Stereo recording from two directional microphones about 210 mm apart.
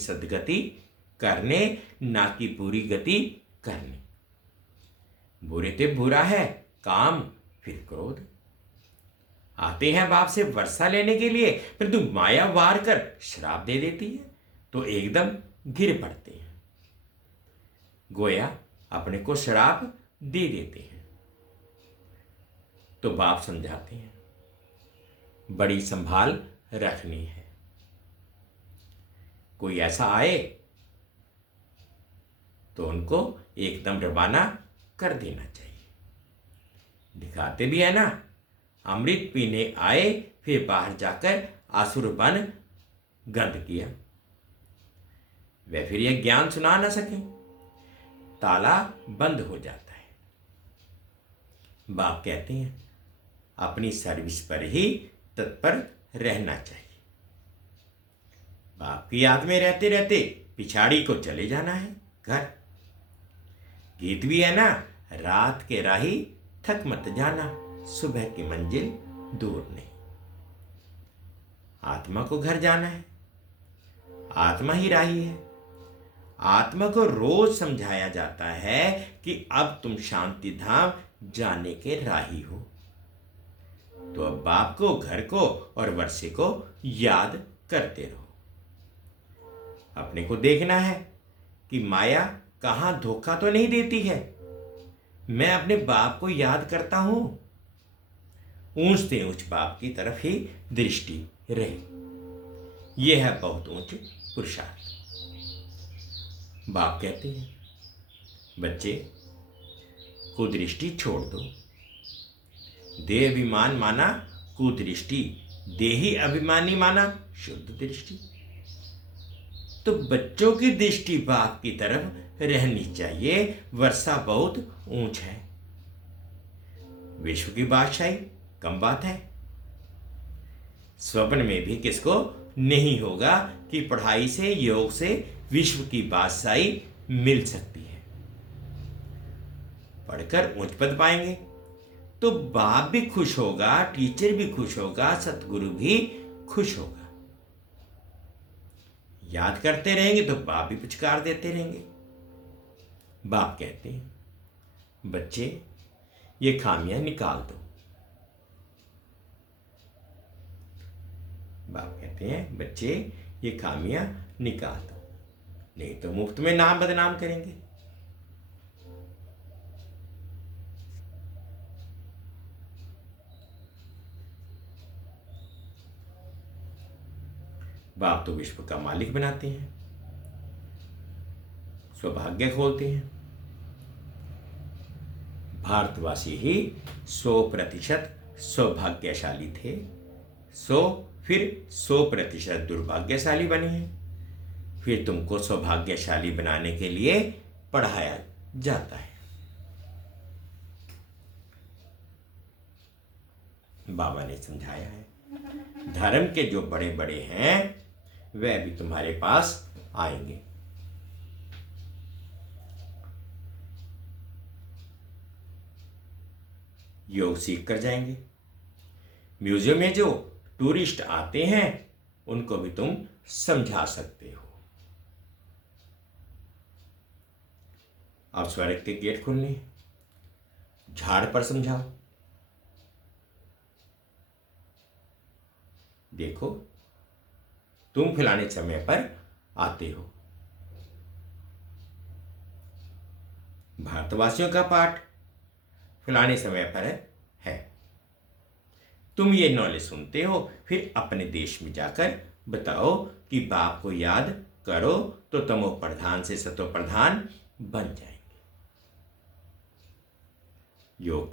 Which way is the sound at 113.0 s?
35° right (ahead or behind).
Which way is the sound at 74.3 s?
35° right (ahead or behind).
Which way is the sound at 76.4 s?
35° right (ahead or behind).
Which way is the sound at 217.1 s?
35° right (ahead or behind).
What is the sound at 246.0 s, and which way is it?
Speech, 30° right (ahead or behind).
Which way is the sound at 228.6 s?
35° right (ahead or behind).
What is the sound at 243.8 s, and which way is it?
Speech, 30° right (ahead or behind).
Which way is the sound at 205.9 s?
30° right (ahead or behind).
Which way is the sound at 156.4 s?
30° right (ahead or behind).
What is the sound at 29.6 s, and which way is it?
Speech, 35° right (ahead or behind).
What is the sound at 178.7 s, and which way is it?
Speech, 35° right (ahead or behind).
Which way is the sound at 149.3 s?
35° right (ahead or behind).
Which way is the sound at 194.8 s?
35° right (ahead or behind).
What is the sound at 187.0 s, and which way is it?
Speech, 35° right (ahead or behind).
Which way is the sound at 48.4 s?
35° right (ahead or behind).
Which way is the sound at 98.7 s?
35° right (ahead or behind).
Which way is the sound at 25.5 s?
30° right (ahead or behind).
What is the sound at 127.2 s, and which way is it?
Speech, 35° right (ahead or behind).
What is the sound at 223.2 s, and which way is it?
Speech, 25° right (ahead or behind).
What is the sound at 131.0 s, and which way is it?
Speech, 35° right (ahead or behind).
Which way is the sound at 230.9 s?
30° right (ahead or behind).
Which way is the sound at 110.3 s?
35° right (ahead or behind).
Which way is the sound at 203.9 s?
30° right (ahead or behind).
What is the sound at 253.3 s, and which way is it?
Speech, 30° right (ahead or behind).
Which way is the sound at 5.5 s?
35° right (ahead or behind).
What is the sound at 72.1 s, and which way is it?
Speech, 40° right (ahead or behind).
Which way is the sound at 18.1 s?
35° right (ahead or behind).